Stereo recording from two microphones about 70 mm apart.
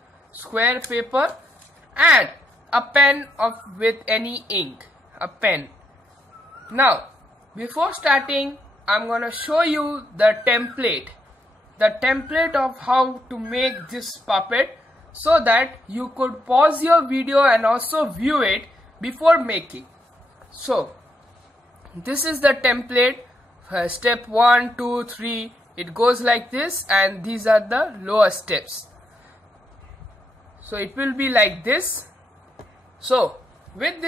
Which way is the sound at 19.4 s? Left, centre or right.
Right.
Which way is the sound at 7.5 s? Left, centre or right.
Centre.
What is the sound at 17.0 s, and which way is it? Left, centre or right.
Speech, centre.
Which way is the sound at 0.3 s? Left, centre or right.
Right.